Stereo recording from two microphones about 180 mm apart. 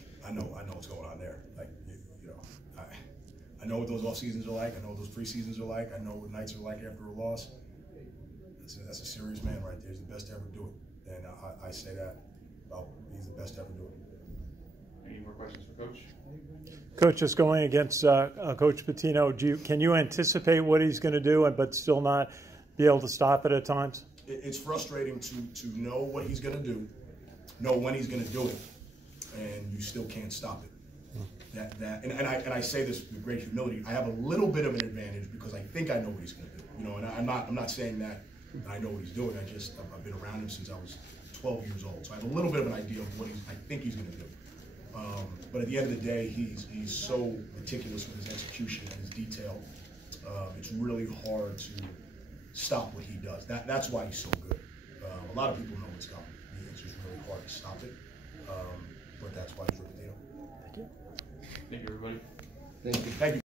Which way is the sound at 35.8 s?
5° left (ahead or behind).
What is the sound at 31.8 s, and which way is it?
A man's voice, 5° left (ahead or behind).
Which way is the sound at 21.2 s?
15° right (ahead or behind).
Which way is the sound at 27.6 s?
Centre (ahead or behind).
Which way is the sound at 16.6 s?
15° right (ahead or behind).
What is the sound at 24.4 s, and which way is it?
A man's voice, centre (ahead or behind).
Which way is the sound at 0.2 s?
Centre (ahead or behind).